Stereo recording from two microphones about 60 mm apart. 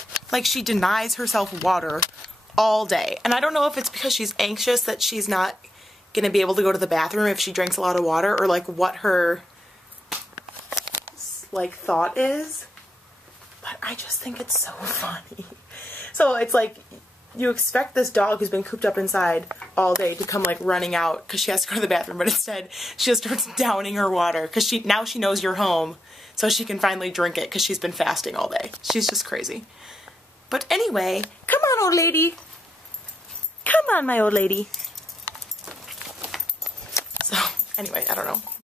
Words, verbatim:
Like, she denies herself water all day. And I don't know if it's because she's anxious that she's not going to be able to go to the bathroom if she drinks a lot of water, or like what her like thought is. But I just think it's so funny. So it's like, you expect this dog who's been cooped up inside all day to come like running out because she has to go to the bathroom, but instead she just starts downing her water because she now she knows you're home, so she can finally drink it because she's been fasting all day. She's just crazy. But anyway, come on, old lady. Come on, my old lady. So anyway, I don't know.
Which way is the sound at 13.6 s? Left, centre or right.
Centre.